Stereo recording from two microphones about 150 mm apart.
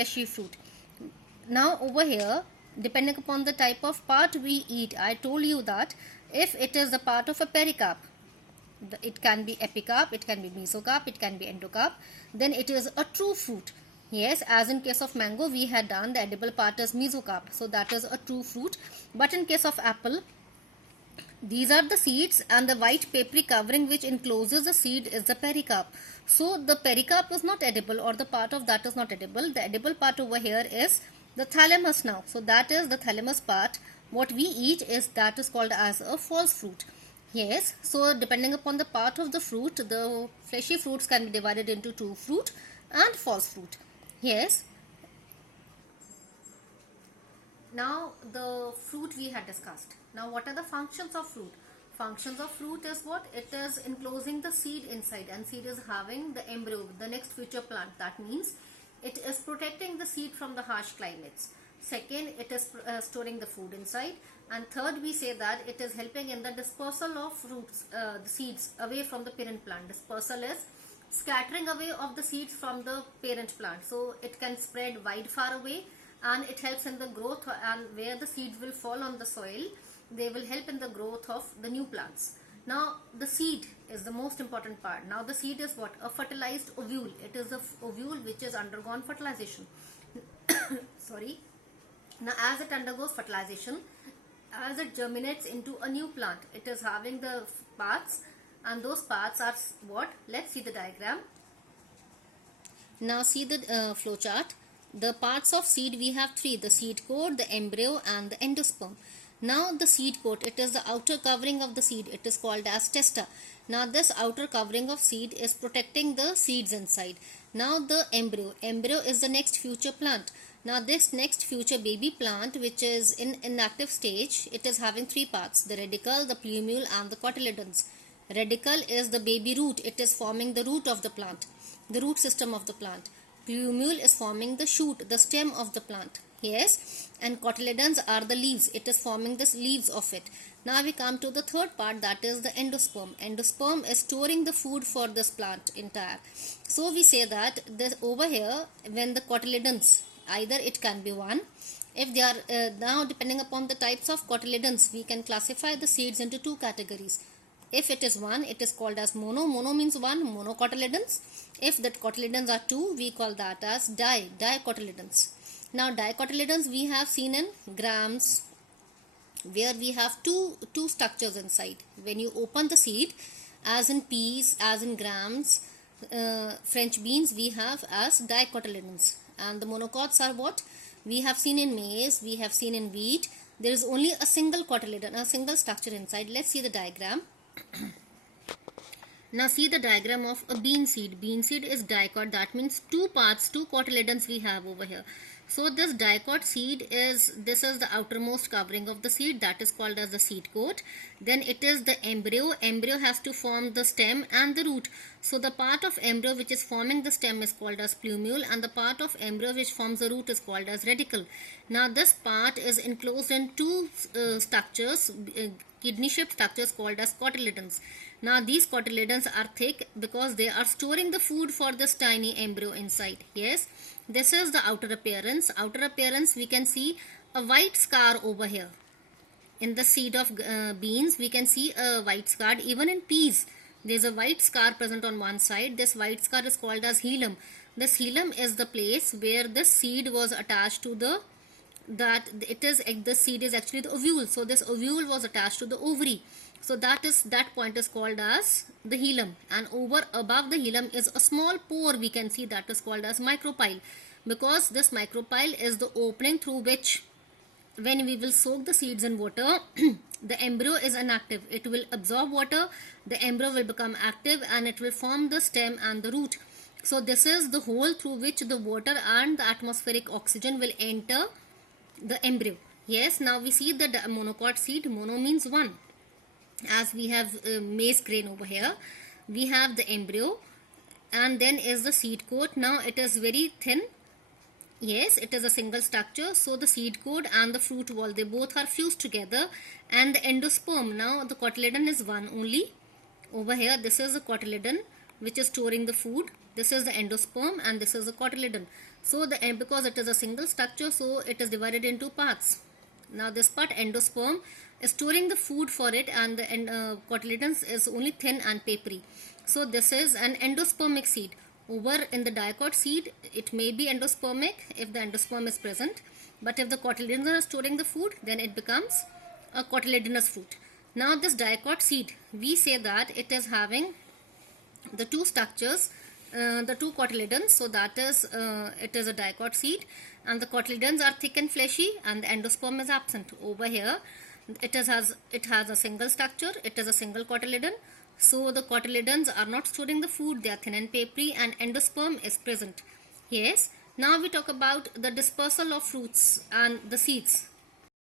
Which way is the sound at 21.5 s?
90° right.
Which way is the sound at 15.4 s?
80° right.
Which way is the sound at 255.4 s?
90° right.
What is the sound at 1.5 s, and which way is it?
A woman's voice, 75° right (ahead or behind).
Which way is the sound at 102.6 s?
60° right (ahead or behind).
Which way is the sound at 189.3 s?
90° right.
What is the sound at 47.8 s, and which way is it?
A woman's voice, 15° left (ahead or behind).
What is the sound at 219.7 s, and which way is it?
A woman's voice, 90° right.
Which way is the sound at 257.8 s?
90° right.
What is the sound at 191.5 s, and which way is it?
Speech, 90° right.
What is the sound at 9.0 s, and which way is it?
A woman's voice, 90° right.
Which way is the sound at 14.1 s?
75° right (ahead or behind).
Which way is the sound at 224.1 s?
90° right.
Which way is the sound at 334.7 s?
90° right.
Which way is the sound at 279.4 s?
90° right.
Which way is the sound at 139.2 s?
60° right (ahead or behind).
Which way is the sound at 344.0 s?
90° right.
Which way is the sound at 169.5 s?
55° right (ahead or behind).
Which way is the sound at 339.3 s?
90° right.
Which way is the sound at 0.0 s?
90° right.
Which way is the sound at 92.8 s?
10° left (ahead or behind).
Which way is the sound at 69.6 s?
10° left (ahead or behind).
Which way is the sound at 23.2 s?
90° right.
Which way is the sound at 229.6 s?
90° right.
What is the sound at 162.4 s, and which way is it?
A woman's voice, 60° right (ahead or behind).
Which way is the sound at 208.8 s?
90° right.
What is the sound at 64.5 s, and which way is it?
A woman's voice, 10° left (ahead or behind).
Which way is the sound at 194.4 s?
90° right.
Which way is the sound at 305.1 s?
90° right.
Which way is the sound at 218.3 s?
90° right.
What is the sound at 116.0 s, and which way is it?
A woman's voice, 55° right (ahead or behind).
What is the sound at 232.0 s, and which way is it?
Speech, 90° right.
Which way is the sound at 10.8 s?
90° right.